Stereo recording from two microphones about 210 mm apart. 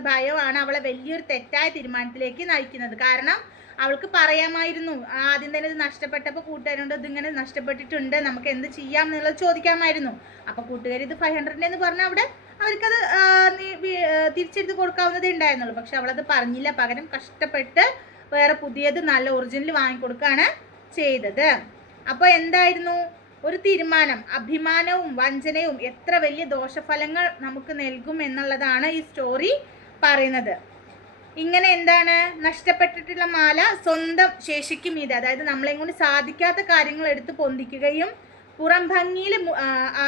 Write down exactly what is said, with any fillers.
ഭയമാണ് അവളെ വലിയൊരു തെറ്റായ തീരുമാനത്തിലേക്ക് നയിക്കുന്നത്. കാരണം അവൾക്ക് പറയാമായിരുന്നു, ആദ്യം തന്നെ ഇത് നഷ്ടപ്പെട്ടപ്പോൾ കൂട്ടുകാരോട് ഇതിങ്ങനെ നഷ്ടപ്പെട്ടിട്ടുണ്ട്, നമുക്ക് എന്ത് ചെയ്യാം എന്നുള്ളത് ചോദിക്കാമായിരുന്നു. അപ്പോൾ കൂട്ടുകാർ ഇത് ഫൈവ് ഹൺഡ്രഡിൻ്റെ എന്ന് പറഞ്ഞാൽ അവിടെ അവർക്കത് തിരിച്ചെടുത്ത് കൊടുക്കാവുന്നതേ ഉണ്ടായിരുന്നുള്ളൂ. പക്ഷെ അവളത് പറഞ്ഞില്ല, പകരം കഷ്ടപ്പെട്ട് വേറെ പുതിയത് നല്ല ഒറിജിനൽ വാങ്ങിക്കൊടുക്കുകയാണ് ചെയ്തത്. അപ്പോൾ എന്തായിരുന്നു ഒരു തീരുമാനം? അഭിമാനവും വഞ്ചനയും എത്ര വലിയ ദോഷഫലങ്ങൾ നമുക്ക് നൽകും എന്നുള്ളതാണ് ഈ സ്റ്റോറി പറയുന്നത്. ഇങ്ങനെ എന്താണ് നഷ്ടപ്പെട്ടിട്ടുള്ള മാല സ്വന്തം ശേഷിക്കും മീതെ, അതായത് നമ്മളെ കൊണ്ട് സാധിക്കാത്ത കാര്യങ്ങൾ എടുത്ത് പൊന്തിക്കുകയും പുറം ഭംഗിയിൽ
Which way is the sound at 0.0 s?
65° left (ahead or behind).